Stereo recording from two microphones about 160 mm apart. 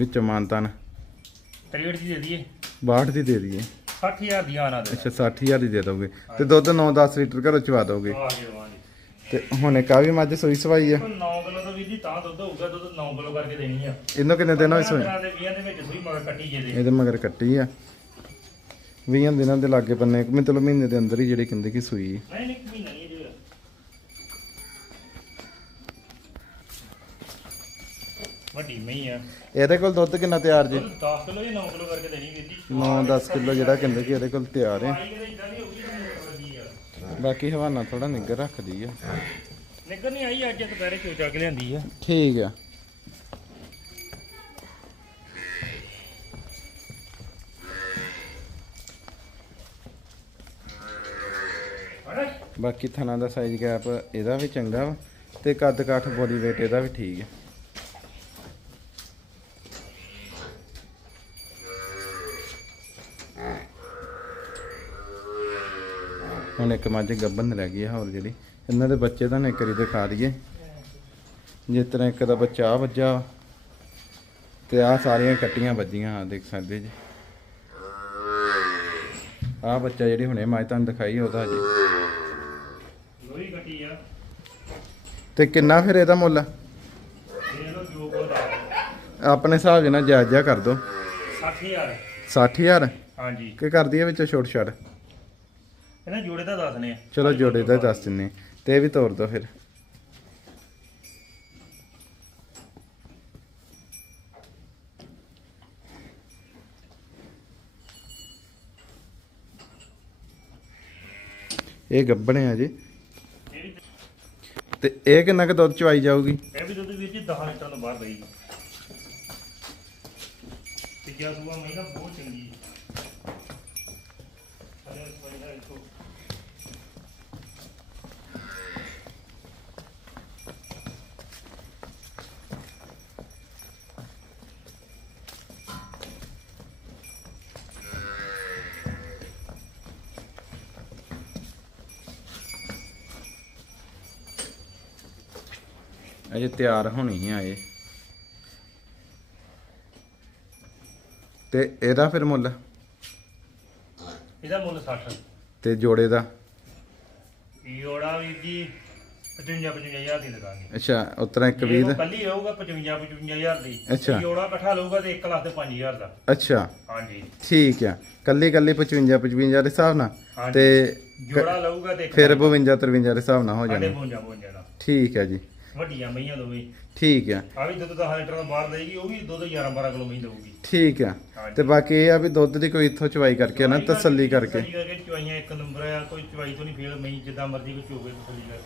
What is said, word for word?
ਵਿੱਚ ਮਾਨਤਾਨ ਤਰੇਹਠ ਦੀ ਦੇ ਦਈਏ, ਬਾਹਠ ਦੀ ਦੇ ਦਈਏ, ਸੱਠ ਹਜ਼ਾਰ ਦੀ ਆਣਾ ਦੇ। ਅੱਛਾ ਸੱਠ ਹਜ਼ਾਰ ਦੀ ਦੇ ਦੋਗੇ ਤੇ ਦੁੱਧ ਨੌ ਦਸ ਲੀਟਰ ਘਰੋਂ ਚਵਾ ਦੋਗੇ। ਤੇ ਹੁਣ ਇੱਕ ਆ ਵੀ ਮੱਝ ਸੋਈ ਸਵਾਈ ਆ ਨੌ ਕਿਲੋ ਤੋਂ ਵੀ ਜੀ ਤਾਂ ਦੁੱਧ ਹੋਊਗਾ, ਦੁੱਧ ਨੌ ਕਿਲੋ ਕਰਕੇ ਦੇਣੀ ਆ। ਇਹਨੂੰ ਕਿੰਨੇ ਦਿਨ ਹੋਏ ਸੋਈ? ਵੀਹ ਦੇ ਵਿੱਚ ਸੋਈ ਮਗਰ ਕੱਟੀ ਜੇ ਦੇ, ਇਹਦੇ ਮਗਰ ਕੱਟੀ ਆ ਵੀਹ ਦਿਨਾਂ ਦੇ ਲਾਗੇ ਬੰਨੇ, ਮਤਲਬ ਮਹੀਨੇ ਦੇ ਅੰਦਰ ਹੀ ਜਿਹੜੀ ਕਹਿੰਦੇ ਕਿ ਸੂਈ। ਨਹੀਂ ਨਹੀਂ ਮਹੀਨਾ ਨਹੀਂ ਜੇ। ਵੱਡੀ ਮਹੀਂ ਆ। ਇਹਦੇ ਕੋਲ ਦੁੱਧ ਕਿੰਨਾ ਤਿਆਰ ਜੀ? ਦਸ ਕਿਲੋ ਜਾਂ ਨੌ ਕਿਲੋ ਕਰਕੇ ਦੇਣੀ ਵੀਰ ਜੀ। ਨੌ ਦਸ ਕਿਲੋ ਜਿਹੜਾ ਕਹਿੰਦੇ ਕਿ ਇਹਦੇ ਕੋਲ ਤਿਆਰ ਹੈ। ਬਾਕੀ ਹਵਾਨਾ ਥੋੜਾ ਨਿੱਗਰ ਰੱਖਦੀ ਆ। ਨਿੱਗਰ ਨਹੀਂ ਆਈ ਅੱਜ ਦੁਪਹਿਰੇ ਚੋ ਚੱਕ ਲਿਆਂਦੀ ਆ। ਠੀਕ ਆ। ਬਾਕੀ ਥਣਾ ਦਾ ਸਾਈਜ਼ ਗੈਪ ਇਹਦਾ ਵੀ ਚੰਗਾ ਵਾ ਤੇ ਕੱਦ ਕਾਠ ਬੋਡੀ ਵੇਟ ਇਹਦਾ ਵੀ ਠੀਕ ਹੈ। ਹੁਣ ਇੱਕ ਮੱਝ ਗੱਭਣ ਰਹਿ ਗਈ ਹੈ ਹੋਰ ਜਿਹੜੀ ਇਹਨਾਂ ਦੇ ਬੱਚੇ ਤਾਂ ਇੱਕ ਵਾਰੀ ਦਿਖਾ ਦਈਏ। ਜਿਸ ਤਰ੍ਹਾਂ ਇੱਕ ਦਾ ਬੱਚਾ ਆ ਵੱਜਾ ਤੇ ਆਹ ਸਾਰੀਆਂ ਕੱਟੀਆਂ ਵੱਜੀਆਂ ਆ ਦੇਖ ਸਕਦੇ ਜੀ। ਆਹ ਬੱਚਾ ਜਿਹੜੀ ਹੁਣੇ ਮੱਝ ਤੁਹਾਨੂੰ ਦਿਖਾਈ ਉਹਦਾ ਜੀ ਲੋਹੀ ਕੱਟੀ ਆ। ਤੇ ਕਿੰਨਾ ਫਿਰ ਇਹਦਾ ਮੁੱਲ? ਆਪਣੇ ਹਿਸਾਬ ਨਾਲ ਜਾਇਜ਼ ਜਿਹਾ ਕਰ ਦੋ। ਸੱਠ ਹਜ਼ਾਰ। ਸੱਠ ਹਜ਼ਾਰ ਹਾਂਜੀ। ਕੀ ਕਰਦੀ ਹੈ ਵਿੱਚ ਛੋਟ ਛੱਡ? ਇਹਨਾਂ ਜੋੜੇ ਦਾ ਦੱਸਨੇ ਆ। ਚਲੋ ਜੋੜੇ ਦਾ ਦੱਸ ਦਿੰਨੇ ਤੇ ਇਹ ਵੀ ਤੋੜ ਦੋ ਫਿਰ। ਇਹ ਗੱਬਣੇ ਆ ਜੀ ਤੇ ਇਹ ਕਿੰਨਾ ਕੁ ਦੁੱਧ ਚਵਾਈ ਜਾਊਗੀ? ਇਹ ਵੀ ਦੁੱਧ ਵੀਰ ਜੀ ਦਸ ਲੀਟਰ ਤੋਂ ਬਾਹਰ ਪਈਗੀ। ਤੀਜਾ ਸੂਆ ਮਹੀਨਾ ਬਹੁਤ ਚੰਗੀ ਹੈ। ਅਜੇ ਤਿਆਰ ਹੋਣੀ ਆ ਇਹ। ਤੇ ਇਹਦਾ ਫਿਰ ਮੁੱਲ? ਇਹਦਾ ਮੁੱਲ ਸੱਠ। ਤੇ ਜੋੜੇ ਦਾ? ਜੋੜਾ ਵੀਰ ਜੀ ਪਚਵੰਜਾ ਪਚਵੰਜਾ ਹਜ਼ਾਰ ਦੀ ਲਗਾਂਗੇ। ਅੱਛਾ ਉਤਰਾ ਇੱਕ ਵੀਹ ਦਾ ਕੱਲੀ ਰਹੂਗਾ ਪਚਵੰਜਾ ਪਚਵੰਜਾ ਹਜ਼ਾਰ ਦੀ। ਅੱਛਾ ਜੋੜਾ ਇਕੱਠਾ ਲਊਗਾ ਤੇ ਇੱਕ ਲੱਖ ਤੇ ਪੰਜ ਹਜ਼ਾਰ ਦਾ। ਅੱਛਾ ਹਾਂਜੀ ਠੀਕ ਆ। ਕੱਲੀ ਕੱਲੀ ਪਚਵੰਜਾ ਪਚਵੰਜਾ ਦੇ ਹਿਸਾਬ ਨਾਲ ਤੇ ਜੋੜਾ ਲਊਗਾ ਤੇ ਫਿਰ ਬਵੰਜਾ ਤਰਵੰਜਾ ਦੇ ਹਿਸਾਬ ਨਾਲ ਹੋ ਜਾਣਾ। ਠੀਕ ਹੈ ਜੀ। ਵੱਡੀਆਂ ਮਈਆਂ ਦੋਵੇਂ। ਠੀਕ ਆ। ਆ ਵੀ ਦੁੱਧ ਦਸ ਲੀਟਰ ਤੋਂ ਬਾਹਰ ਦੇਗੀ, ਉਹ ਵੀ ਦੁੱਧ ਗਿਆਰਾਂ ਬਾਰਾਂ ਕਿਲੋ ਮਹੀਂ ਦਊਗੀ। ਠੀਕ ਆ। ਤੇ ਬਾਕੀ ਇਹ ਆ ਵੀ ਦੁੱਧ ਦੀ ਕੋਈ ਇੱਥੋਂ ਚਵਾਈ ਕਰਕੇ ਨਾ ਤਸੱਲੀ ਕਰਕੇ ਚਵਾਈਆਂ ਇੱਕ ਨੰਬਰ ਆ। ਕੋਈ ਚਵਾਈ ਤੋਂ ਨਹੀਂ ਫੇਲ ਮਹੀਂ ਜਿੱਦਾਂ ਮਰਜ਼ੀ ਕੋਈ ਚੋਵੇ ਤਸੱਲੀ ਕਰਕੇ।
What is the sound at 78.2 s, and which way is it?
Music, 15° left (ahead or behind).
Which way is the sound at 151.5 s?
20° left (ahead or behind).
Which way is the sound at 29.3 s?
20° left (ahead or behind).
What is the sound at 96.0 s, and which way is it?
A man's voice, 10° right (ahead or behind).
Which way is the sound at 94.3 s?
15° left (ahead or behind).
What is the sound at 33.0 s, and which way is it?
Speech, 15° left (ahead or behind).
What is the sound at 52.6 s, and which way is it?
Speech, 5° left (ahead or behind).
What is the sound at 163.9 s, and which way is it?
Speech, 15° left (ahead or behind).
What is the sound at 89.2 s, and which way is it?
Speech, 20° left (ahead or behind).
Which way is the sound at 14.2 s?
20° left (ahead or behind).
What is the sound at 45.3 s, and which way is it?
Music, 75° left (ahead or behind).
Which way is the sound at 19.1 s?
20° left (ahead or behind).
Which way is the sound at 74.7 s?
15° left (ahead or behind).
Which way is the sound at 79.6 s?
5° left (ahead or behind).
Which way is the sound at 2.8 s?
10° left (ahead or behind).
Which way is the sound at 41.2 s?
90° left.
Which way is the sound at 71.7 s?
10° left (ahead or behind).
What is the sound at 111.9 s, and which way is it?
Speech, 10° left (ahead or behind).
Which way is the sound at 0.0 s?
15° left (ahead or behind).